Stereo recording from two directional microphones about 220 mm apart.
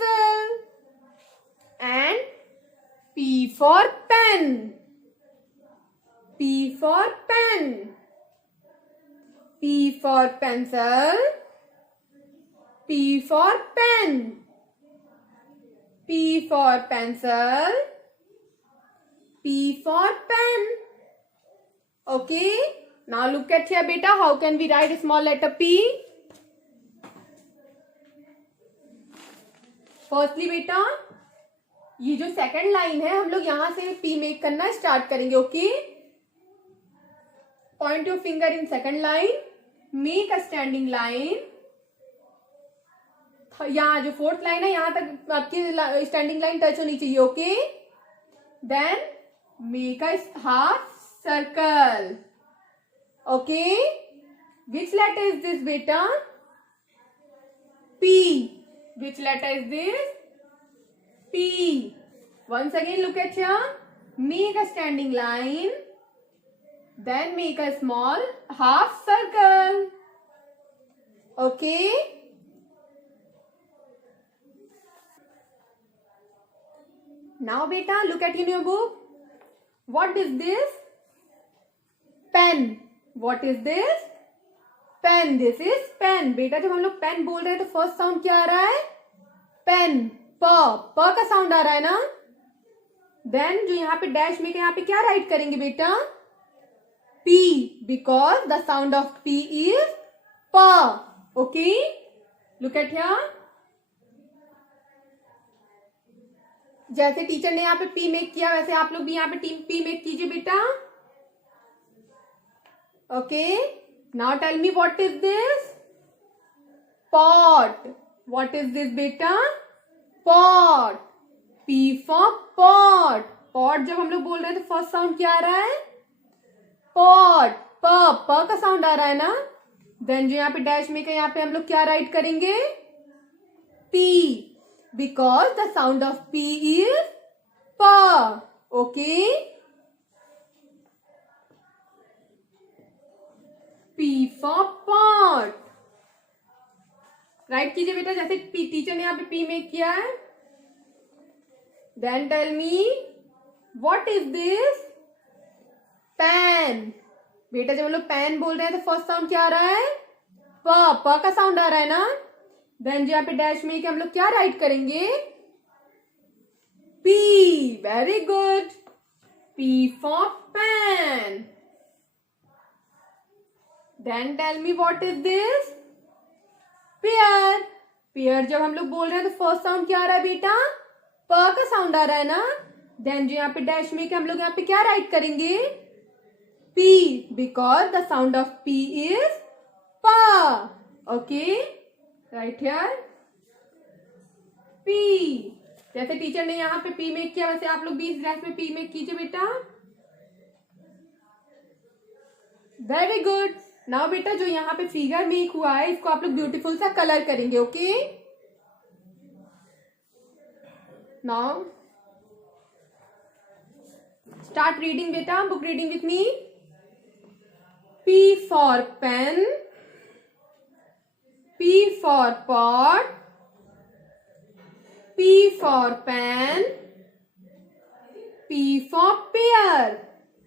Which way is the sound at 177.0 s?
10° right (ahead or behind).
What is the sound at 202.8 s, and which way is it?
A woman's voice, 15° right (ahead or behind).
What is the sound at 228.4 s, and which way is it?
A woman's voice, 10° right (ahead or behind).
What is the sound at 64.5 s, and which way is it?
A woman's voice, 5° right (ahead or behind).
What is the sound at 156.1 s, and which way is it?
Speech, 15° right (ahead or behind).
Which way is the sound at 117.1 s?
10° right (ahead or behind).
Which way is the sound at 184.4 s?
15° right (ahead or behind).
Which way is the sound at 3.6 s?
5° left (ahead or behind).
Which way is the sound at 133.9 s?
15° right (ahead or behind).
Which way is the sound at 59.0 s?
30° right (ahead or behind).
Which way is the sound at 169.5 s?
10° right (ahead or behind).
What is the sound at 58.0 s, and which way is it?
A woman's voice, 15° right (ahead or behind).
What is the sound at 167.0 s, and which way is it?
A woman's voice, 15° right (ahead or behind).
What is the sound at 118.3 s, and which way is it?
A child's voice, 10° right (ahead or behind).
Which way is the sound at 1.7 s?
15° right (ahead or behind).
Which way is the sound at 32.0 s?
10° right (ahead or behind).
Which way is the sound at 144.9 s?
10° right (ahead or behind).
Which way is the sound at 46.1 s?
15° right (ahead or behind).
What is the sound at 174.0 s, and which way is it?
A woman's voice, 10° right (ahead or behind).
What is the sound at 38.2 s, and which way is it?
A woman's voice, 15° right (ahead or behind).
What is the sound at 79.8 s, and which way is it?
A woman's voice, 10° right (ahead or behind).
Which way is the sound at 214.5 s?
5° right (ahead or behind).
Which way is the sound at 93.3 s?
10° right (ahead or behind).